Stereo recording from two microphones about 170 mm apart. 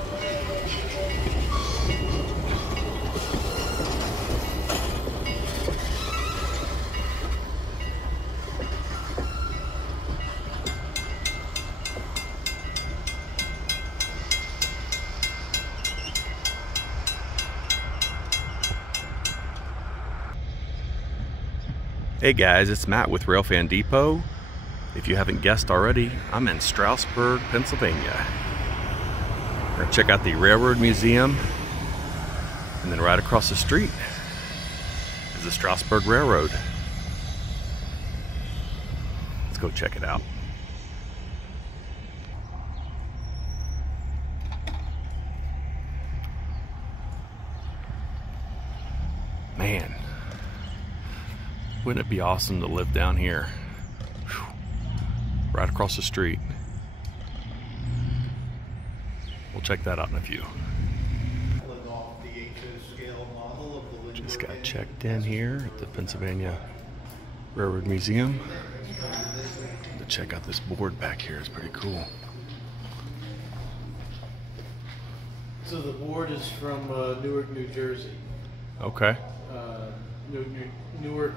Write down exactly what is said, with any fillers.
Hey guys, it's Matt with Railfan Depot. If you haven't guessed already, I'm in Stroudsburg, Pennsylvania. We're gonna check out the Railroad Museum, and then right across the street is the Stroudsburg Railroad. Let's go check it out. Man. Wouldn't it be awesome to live down here? Whew. Right across the street. We'll check that out in a few. Just got checked in here at the Pennsylvania Railroad Museum. To check out this board back here, it's pretty cool. So the board is from uh, Newark, New Jersey. Okay. Uh, Newark, Newark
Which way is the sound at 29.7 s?
15° left (ahead or behind).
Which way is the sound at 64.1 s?
5° left (ahead or behind).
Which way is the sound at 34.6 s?
70° left (ahead or behind).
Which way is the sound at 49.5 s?
10° left (ahead or behind).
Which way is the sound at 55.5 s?
5° left (ahead or behind).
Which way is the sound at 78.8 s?
5° left (ahead or behind).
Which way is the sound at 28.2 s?
50° left (ahead or behind).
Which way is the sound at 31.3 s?
45° right (ahead or behind).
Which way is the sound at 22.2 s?
10° left (ahead or behind).